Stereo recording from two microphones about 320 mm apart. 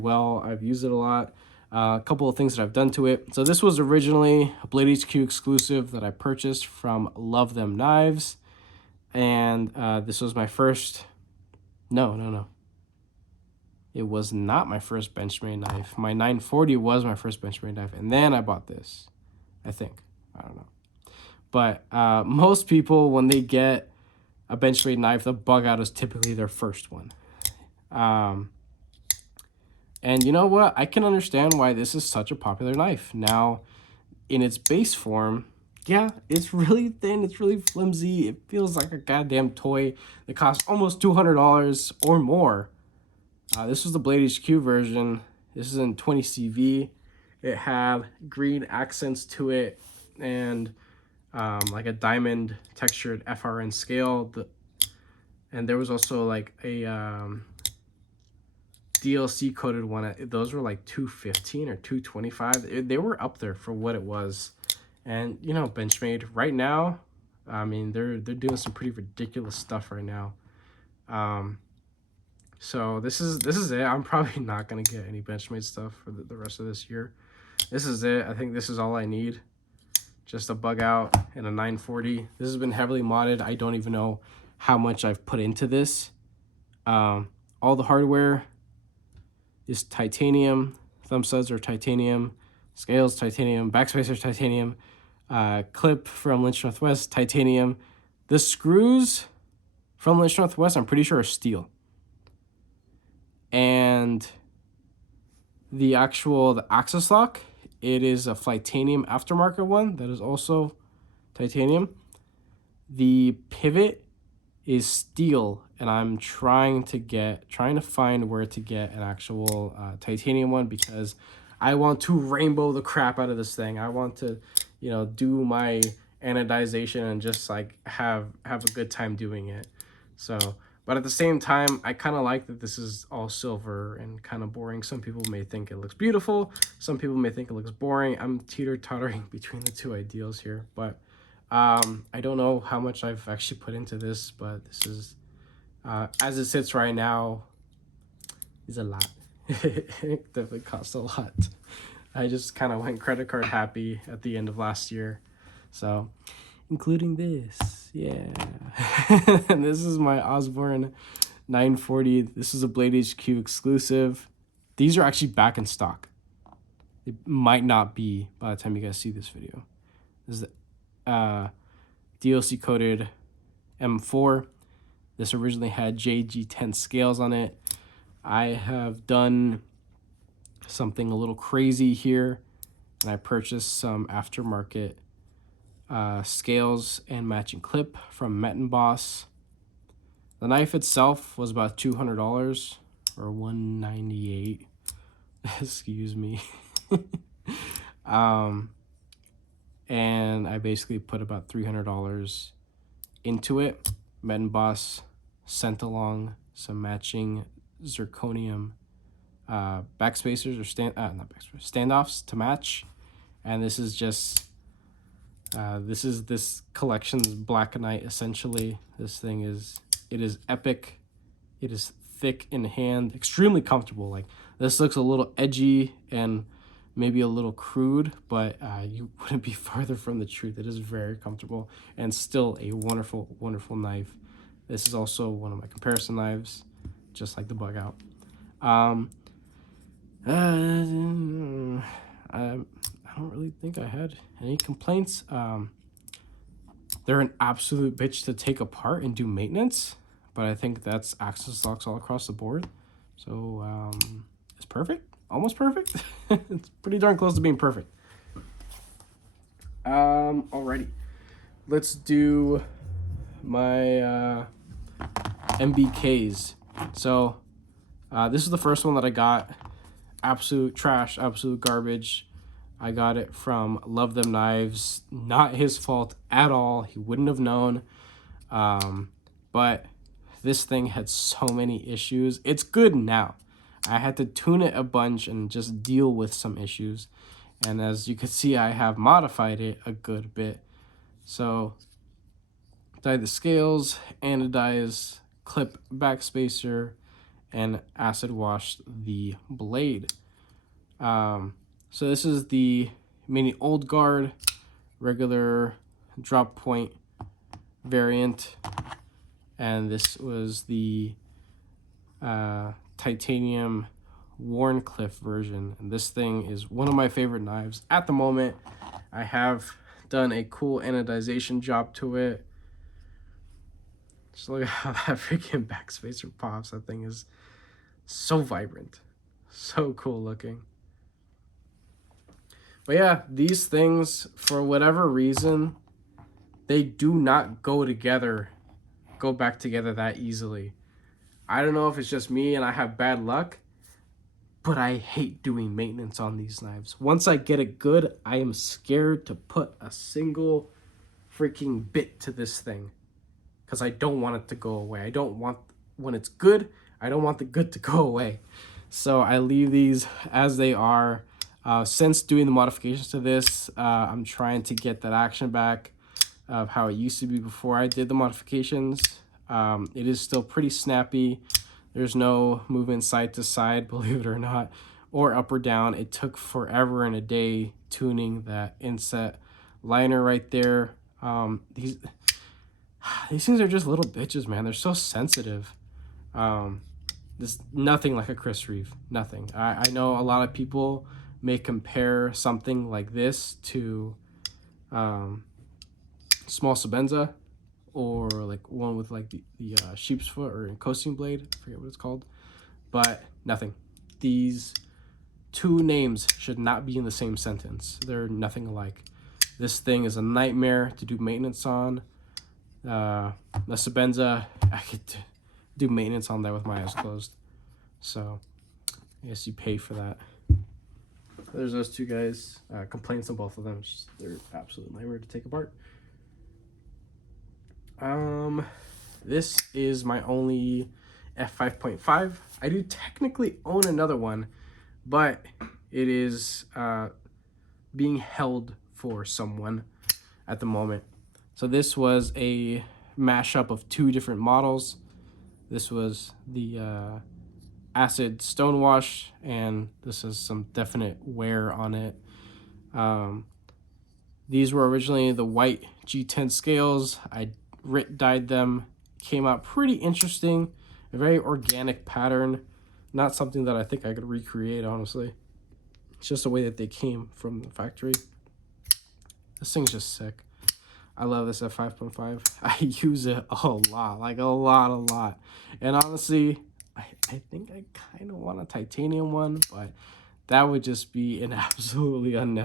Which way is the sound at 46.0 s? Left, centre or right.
Centre.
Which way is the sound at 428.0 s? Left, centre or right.
Centre.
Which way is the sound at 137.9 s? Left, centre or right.
Centre.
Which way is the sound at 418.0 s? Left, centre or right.
Centre.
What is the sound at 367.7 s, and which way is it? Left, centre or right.
Speech, centre.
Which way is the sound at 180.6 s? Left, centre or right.
Centre.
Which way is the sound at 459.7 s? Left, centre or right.
Centre.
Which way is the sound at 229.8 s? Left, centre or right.
Centre.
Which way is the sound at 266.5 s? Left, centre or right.
Centre.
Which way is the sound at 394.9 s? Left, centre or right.
Centre.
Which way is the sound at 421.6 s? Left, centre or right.
Centre.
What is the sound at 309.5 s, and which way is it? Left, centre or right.
Speech, centre.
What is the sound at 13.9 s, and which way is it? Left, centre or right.
Speech, centre.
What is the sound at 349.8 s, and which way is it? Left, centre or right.
Speech, centre.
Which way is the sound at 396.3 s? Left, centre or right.
Centre.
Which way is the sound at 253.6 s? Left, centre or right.
Centre.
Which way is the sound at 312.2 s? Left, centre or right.
Centre.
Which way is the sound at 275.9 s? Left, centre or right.
Centre.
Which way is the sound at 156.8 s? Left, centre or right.
Centre.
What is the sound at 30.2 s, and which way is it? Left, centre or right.
Speech, centre.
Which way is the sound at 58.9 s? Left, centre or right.
Centre.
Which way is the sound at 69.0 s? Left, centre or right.
Centre.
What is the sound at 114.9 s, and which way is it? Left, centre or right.
Speech, centre.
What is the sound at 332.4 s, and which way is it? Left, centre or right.
Speech, centre.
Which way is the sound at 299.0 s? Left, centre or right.
Centre.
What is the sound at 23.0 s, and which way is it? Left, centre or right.
Speech, centre.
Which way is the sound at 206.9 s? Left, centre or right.
Centre.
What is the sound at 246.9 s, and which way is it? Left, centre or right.
Speech, centre.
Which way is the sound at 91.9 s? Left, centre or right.
Centre.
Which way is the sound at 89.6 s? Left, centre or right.
Right.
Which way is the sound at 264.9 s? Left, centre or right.
Centre.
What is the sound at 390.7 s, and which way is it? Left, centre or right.
Speech, centre.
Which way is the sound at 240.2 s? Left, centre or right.
Centre.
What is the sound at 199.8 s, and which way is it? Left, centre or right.
Speech, centre.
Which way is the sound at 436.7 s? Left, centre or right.
Centre.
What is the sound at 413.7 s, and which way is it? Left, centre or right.
Speech, centre.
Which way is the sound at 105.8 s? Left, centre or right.
Centre.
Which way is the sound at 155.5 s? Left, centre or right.
Centre.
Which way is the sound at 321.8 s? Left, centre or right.
Centre.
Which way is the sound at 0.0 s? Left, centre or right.
Centre.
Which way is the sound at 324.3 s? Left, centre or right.
Centre.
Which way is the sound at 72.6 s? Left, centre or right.
Centre.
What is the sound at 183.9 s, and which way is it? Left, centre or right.
Speech, centre.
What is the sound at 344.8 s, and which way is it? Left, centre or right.
Speech, centre.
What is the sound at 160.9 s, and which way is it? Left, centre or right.
Speech, centre.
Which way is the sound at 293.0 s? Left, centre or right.
Centre.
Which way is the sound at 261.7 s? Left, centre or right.
Centre.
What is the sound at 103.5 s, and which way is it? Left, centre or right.
Speech, centre.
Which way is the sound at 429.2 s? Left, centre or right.
Centre.